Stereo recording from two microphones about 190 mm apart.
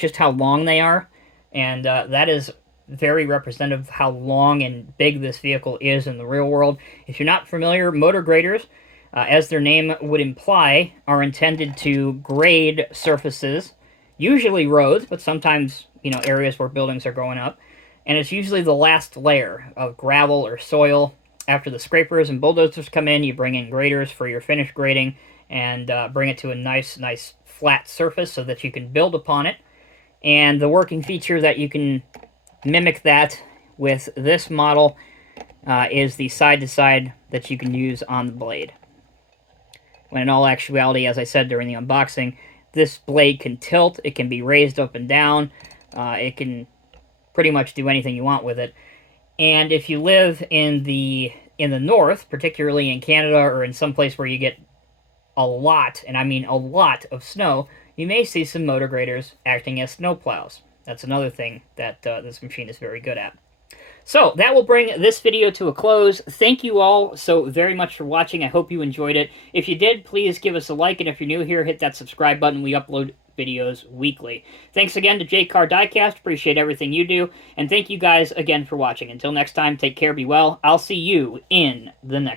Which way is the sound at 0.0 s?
40° left (ahead or behind).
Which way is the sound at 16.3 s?
45° left (ahead or behind).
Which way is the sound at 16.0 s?
60° left (ahead or behind).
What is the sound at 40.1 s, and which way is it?
Speech, 45° left (ahead or behind).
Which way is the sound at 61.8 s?
45° left (ahead or behind).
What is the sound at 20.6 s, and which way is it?
Speech, 50° left (ahead or behind).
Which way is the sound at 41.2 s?
45° left (ahead or behind).